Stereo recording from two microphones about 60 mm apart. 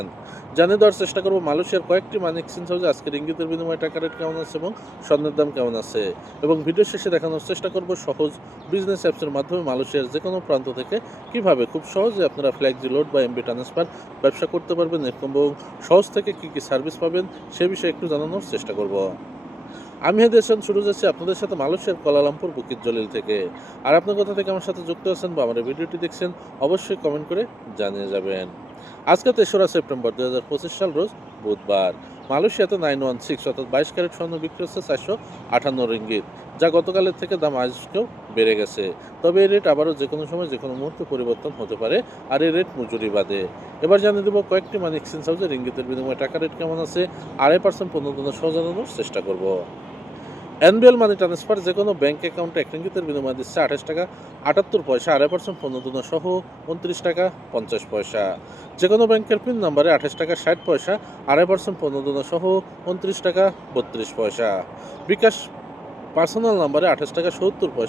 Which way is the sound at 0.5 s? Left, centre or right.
Right.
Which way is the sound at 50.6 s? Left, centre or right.
Right.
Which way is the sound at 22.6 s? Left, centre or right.
Right.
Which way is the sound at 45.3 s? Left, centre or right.
Right.